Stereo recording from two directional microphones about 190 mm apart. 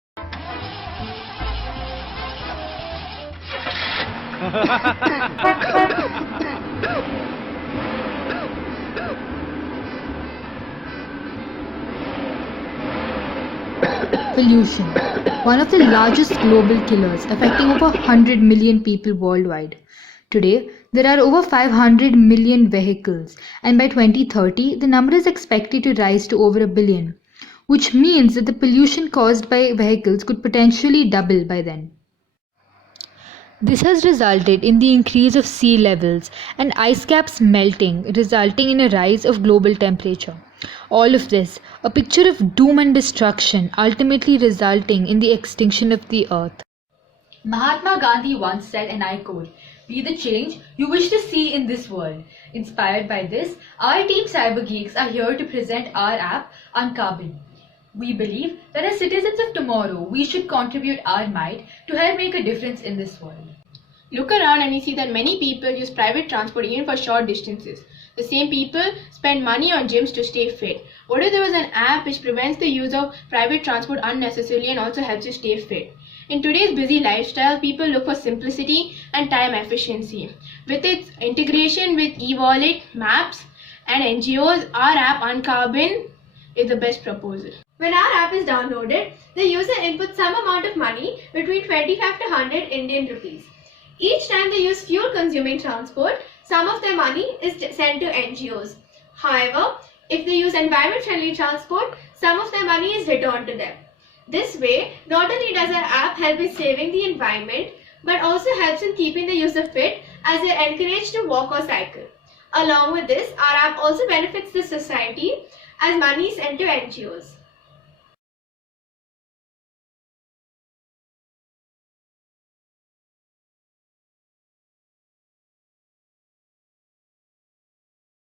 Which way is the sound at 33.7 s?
40° right (ahead or behind).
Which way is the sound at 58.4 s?
10° right (ahead or behind).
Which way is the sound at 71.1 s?
15° right (ahead or behind).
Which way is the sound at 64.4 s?
15° right (ahead or behind).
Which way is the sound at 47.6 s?
15° right (ahead or behind).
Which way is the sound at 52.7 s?
10° right (ahead or behind).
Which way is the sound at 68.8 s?
15° right (ahead or behind).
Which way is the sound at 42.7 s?
25° right (ahead or behind).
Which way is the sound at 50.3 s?
10° right (ahead or behind).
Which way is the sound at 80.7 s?
10° right (ahead or behind).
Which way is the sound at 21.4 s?
20° left (ahead or behind).